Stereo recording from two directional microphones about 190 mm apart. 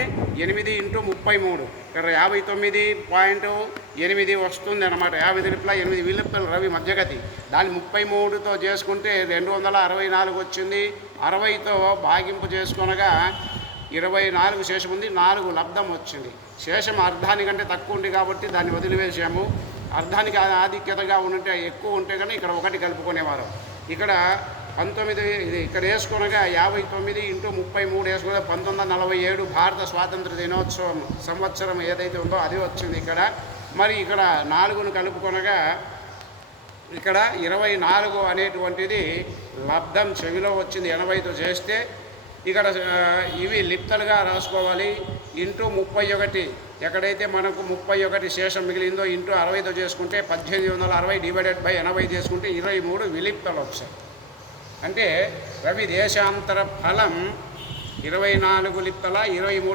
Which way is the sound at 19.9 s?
60° right (ahead or behind).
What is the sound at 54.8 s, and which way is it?
A man's voice, 70° right (ahead or behind).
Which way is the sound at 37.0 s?
55° right (ahead or behind).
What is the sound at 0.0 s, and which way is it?
A man's voice, 75° right (ahead or behind).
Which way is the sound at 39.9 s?
55° right (ahead or behind).